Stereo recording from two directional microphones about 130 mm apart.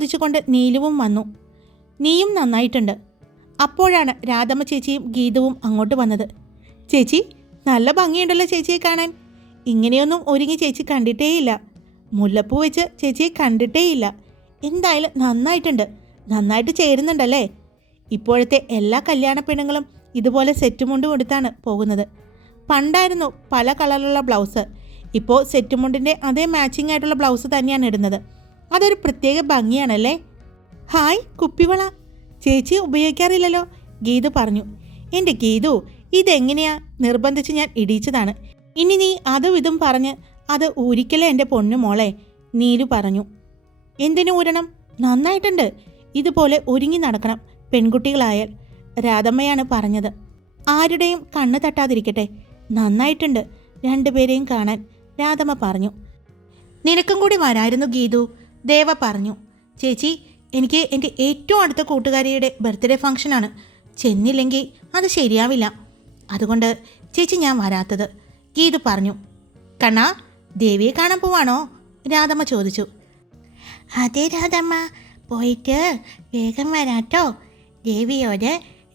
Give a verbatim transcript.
കൊണ്ട് നീലുവും വന്നു. നീയും നന്നായിട്ടുണ്ട്. അപ്പോഴാണ് രാധമ്മ ചേച്ചിയും ഗീതവും അങ്ങോട്ട് വന്നത്. ചേച്ചി, നല്ല ഭംഗിയുണ്ടല്ലോ ചേച്ചിയെ കാണാൻ. ഇങ്ങനെയൊന്നും ഒരുങ്ങി ചേച്ചി കണ്ടിട്ടേയില്ല. മുല്ലപ്പൂ വെച്ച് ചേച്ചിയെ കണ്ടിട്ടേയില്ല. എന്തായാലും നന്നായിട്ടുണ്ട്. നന്നായിട്ട് ചേരുന്നുണ്ടല്ലേ? ഇപ്പോഴത്തെ എല്ലാ കല്യാണ പെണ്ണുങ്ങളും ഇതുപോലെ സെറ്റുമുണ്ട് കൊടുത്താണ് പോകുന്നത്. പണ്ടായിരുന്നു പല കളറിലുള്ള ബ്ലൗസ്. ഇപ്പോൾ സെറ്റുമുണ്ടിൻ്റെ അതേ മാച്ചിങ് ആയിട്ടുള്ള ബ്ലൗസ് തന്നെയാണ് ഇടുന്നത്. അതൊരു പ്രത്യേക ഭംഗിയാണല്ലേ. ഹായ് കുപ്പിവള, ചേച്ചി ഉപയോഗിക്കാറില്ലല്ലോ, ഗീതു പറഞ്ഞു. എൻ്റെ ഗീതു, ഇതെങ്ങനെയാ? നിർബന്ധിച്ച് ഞാൻ ഇടിച്ചതാണ്. ഇനി നീ അതും ഇതും പറഞ്ഞ് അത് ഊരിക്കലേ എൻ്റെ പൊന്നു മോളെ, നീലു പറഞ്ഞു. എന്തിനു ഊരണം? നന്നായിട്ടുണ്ട്. ഇതുപോലെ ഒരുങ്ങി നടക്കണം പെൺകുട്ടികളായാൽ, രാധമ്മയാണ് പറഞ്ഞത്. ആരുടെയും കണ്ണ് തട്ടാതിരിക്കട്ടെ. നന്നായിട്ടുണ്ട് രണ്ടുപേരെയും കാണാൻ, രാധമ്മ പറഞ്ഞു. നിനക്കും കൂടി വരായിരുന്നു ഗീതു, ദേവ പറഞ്ഞു. ചേച്ചി, എനിക്ക് എൻ്റെ ഏറ്റവും അടുത്ത കൂട്ടുകാരിയുടെ ബർത്ത്ഡേ ഫംഗ്ഷനാണ്. ചെന്നില്ലെങ്കിൽ അത് ശരിയാവില്ല. അതുകൊണ്ട് ചേച്ചി ഞാൻ വരാത്തത്, ഗീതു പറഞ്ഞു. കണ്ണാ, ദേവിയെ കാണാൻ പോവാണോ? രാധമ്മ ചോദിച്ചു. അതെ രാധമ്മ, പോയിട്ട് വേഗം വരാട്ടോ. ദേവിയോട്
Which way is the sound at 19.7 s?
50° right (ahead or behind).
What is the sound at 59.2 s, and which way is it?
A woman's voice, 45° right (ahead or behind).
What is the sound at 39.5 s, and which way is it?
A woman's voice, 50° right (ahead or behind).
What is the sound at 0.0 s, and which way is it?
A woman's voice, 45° right (ahead or behind).